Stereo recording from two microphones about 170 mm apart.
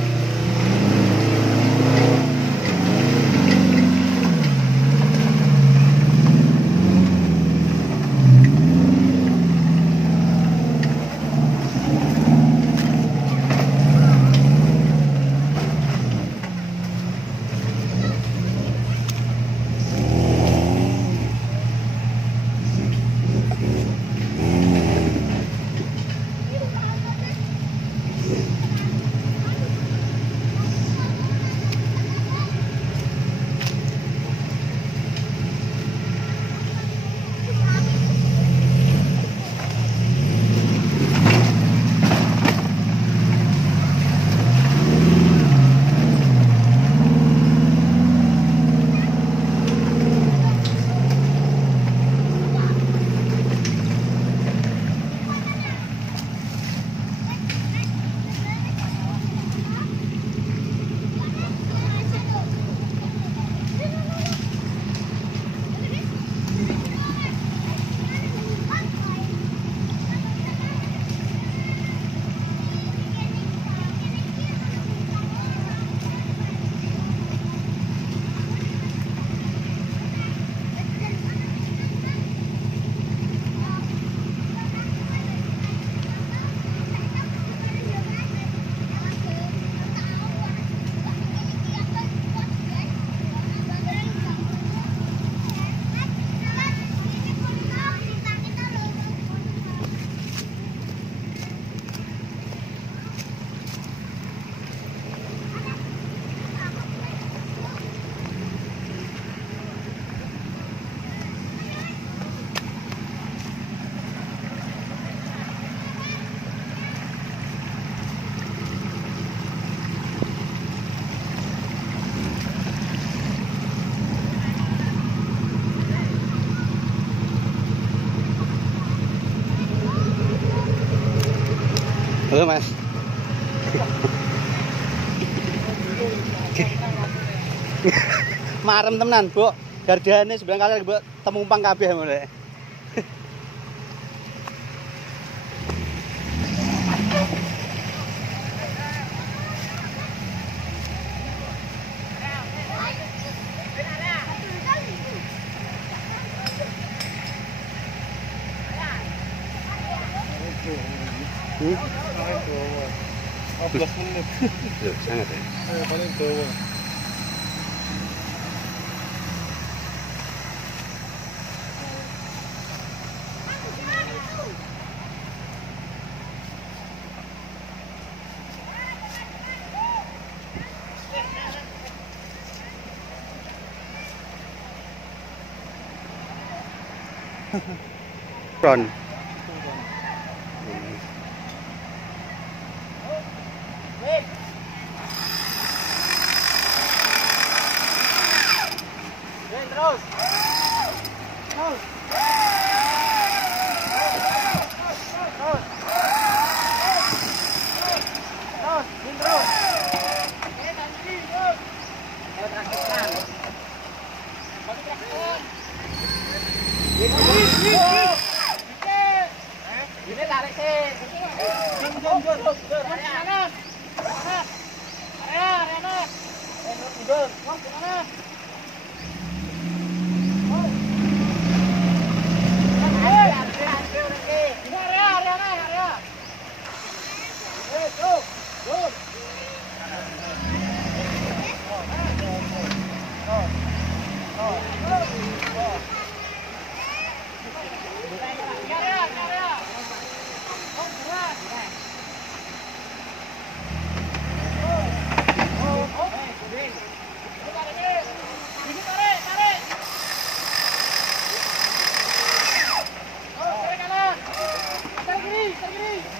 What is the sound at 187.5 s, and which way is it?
Speech, 30° left (ahead or behind).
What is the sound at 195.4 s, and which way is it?
Vehicle, 15° left (ahead or behind).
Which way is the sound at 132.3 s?
40° right (ahead or behind).